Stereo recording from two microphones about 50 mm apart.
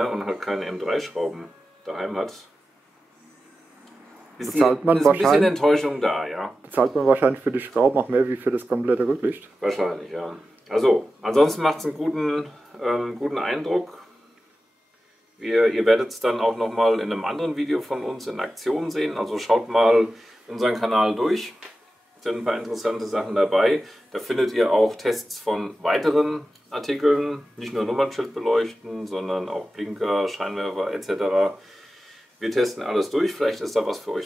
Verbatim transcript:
und halt keine M drei Schrauben daheim hat, ist, die, man ist ein bisschen Enttäuschung da, ja. Bezahlt man wahrscheinlich für die Schrauben auch mehr wie für das komplette Rücklicht? Wahrscheinlich, ja. Also, ansonsten macht es einen guten, ähm, guten Eindruck. Wir, ihr werdet es dann auch nochmal in einem anderen Video von uns in Aktion sehen. Also schaut mal unseren Kanal durch. Da sind ein paar interessante Sachen dabei. Da findet ihr auch Tests von weiteren Artikeln. Nicht nur Nummernschild beleuchten, sondern auch Blinker, Scheinwerfer et cetera. Wir testen alles durch. Vielleicht ist da was für euch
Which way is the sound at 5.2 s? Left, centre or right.
Centre.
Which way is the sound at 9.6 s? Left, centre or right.
Centre.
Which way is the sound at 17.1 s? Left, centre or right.
Centre.